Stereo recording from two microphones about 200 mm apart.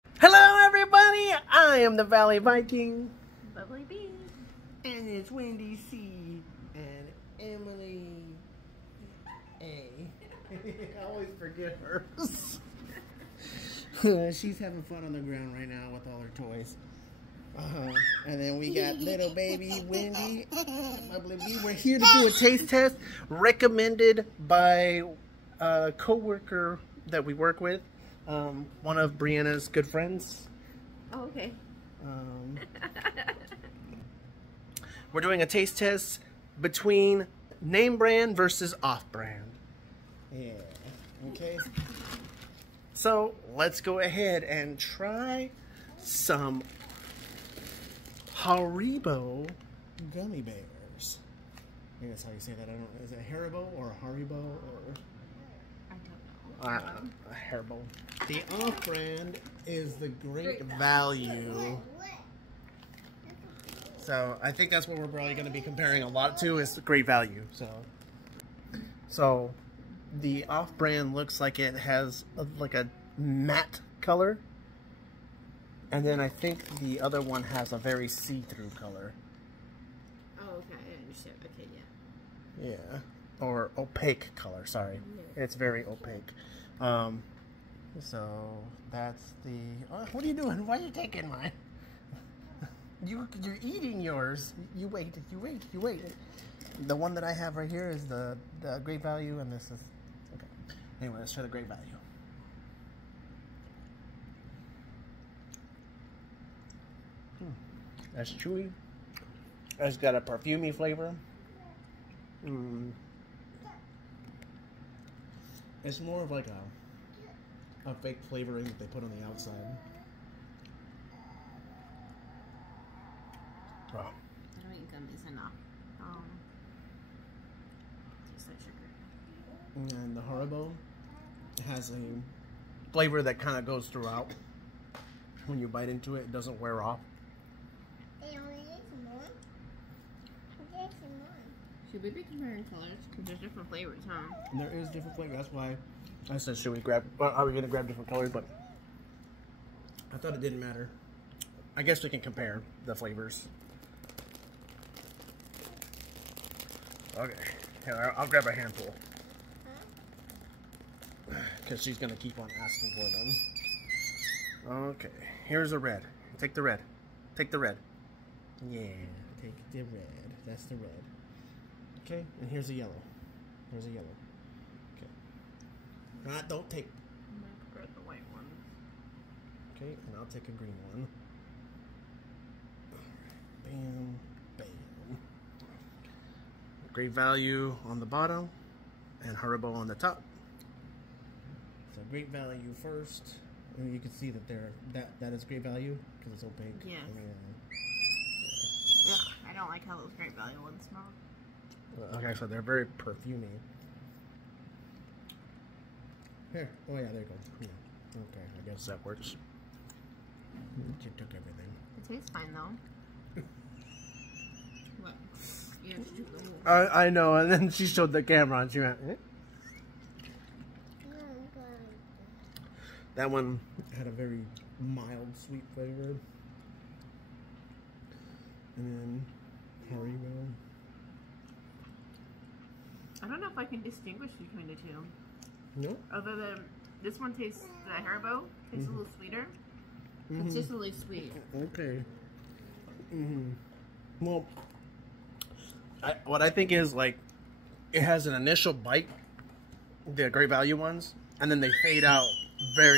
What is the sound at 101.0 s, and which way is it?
A woman's voice, 25° left (ahead or behind).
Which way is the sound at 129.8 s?
35° left (ahead or behind).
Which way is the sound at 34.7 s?
Centre (ahead or behind).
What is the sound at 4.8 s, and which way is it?
A woman's voice, 35° left (ahead or behind).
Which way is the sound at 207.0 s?
50° left (ahead or behind).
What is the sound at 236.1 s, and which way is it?
Speech, 10° right (ahead or behind).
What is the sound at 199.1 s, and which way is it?
Speech, 15° right (ahead or behind).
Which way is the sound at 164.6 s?
15° right (ahead or behind).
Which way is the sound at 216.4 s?
15° left (ahead or behind).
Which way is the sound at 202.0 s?
25° left (ahead or behind).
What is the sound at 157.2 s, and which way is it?
A man's voice, 10° right (ahead or behind).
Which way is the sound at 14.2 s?
55° left (ahead or behind).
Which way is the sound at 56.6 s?
Centre (ahead or behind).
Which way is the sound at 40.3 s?
35° left (ahead or behind).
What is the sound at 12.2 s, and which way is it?
Speech, 5° left (ahead or behind).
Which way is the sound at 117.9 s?
35° left (ahead or behind).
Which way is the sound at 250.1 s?
15° right (ahead or behind).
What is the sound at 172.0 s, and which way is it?
Speech, 40° left (ahead or behind).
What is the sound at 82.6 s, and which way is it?
Speech, 20° left (ahead or behind).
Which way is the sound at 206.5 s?
45° left (ahead or behind).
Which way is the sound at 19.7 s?
15° right (ahead or behind).